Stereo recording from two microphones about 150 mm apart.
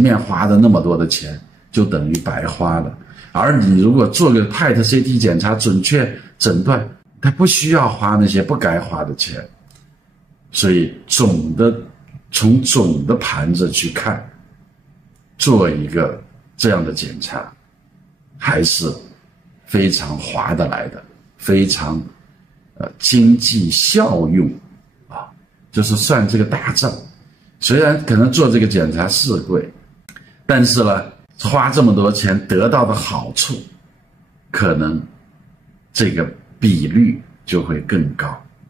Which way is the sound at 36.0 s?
15° right (ahead or behind).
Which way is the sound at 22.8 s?
15° right (ahead or behind).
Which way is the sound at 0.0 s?
15° right (ahead or behind).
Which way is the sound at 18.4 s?
15° right (ahead or behind).